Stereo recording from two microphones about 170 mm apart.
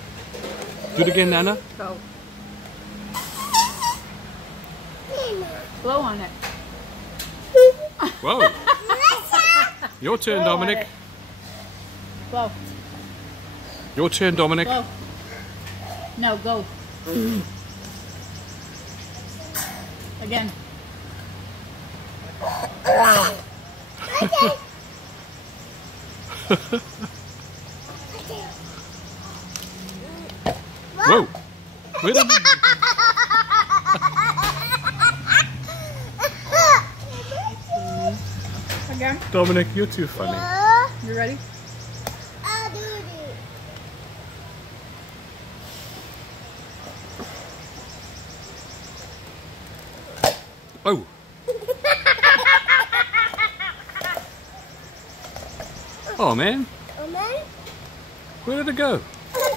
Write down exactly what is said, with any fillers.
Do it again, Nana. Go. Blow on it. Whoa. Your turn, Blow Dominic. Blow. Your turn, Dominic. Blow. No, go. Again. Whoa! Wait a minute. Again. Dominic, you're too funny. You ready? I'll do it. Oh. Oh man. Oh man. Where did it go?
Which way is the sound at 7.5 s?
5° left (ahead or behind).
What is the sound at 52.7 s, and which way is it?
Fowl, 15° left (ahead or behind).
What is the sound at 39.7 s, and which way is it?
Speech, 15° left (ahead or behind).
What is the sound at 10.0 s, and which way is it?
Speech, 5° left (ahead or behind).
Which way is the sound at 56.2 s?
5° left (ahead or behind).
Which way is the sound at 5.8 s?
30° right (ahead or behind).